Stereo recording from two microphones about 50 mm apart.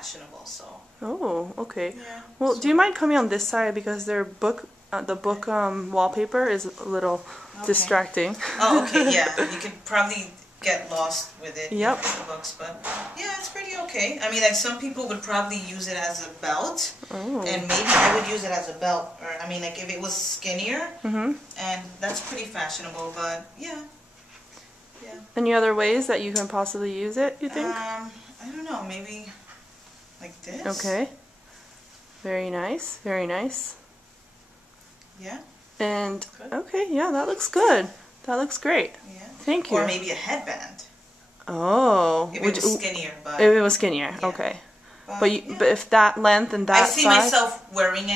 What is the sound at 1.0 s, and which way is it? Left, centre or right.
A woman's voice, centre.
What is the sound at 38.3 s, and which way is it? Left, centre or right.
Speech, centre.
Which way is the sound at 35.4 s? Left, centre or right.
Centre.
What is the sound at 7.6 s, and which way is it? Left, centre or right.
A woman's voice, left.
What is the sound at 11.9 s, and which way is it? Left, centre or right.
Speech, right.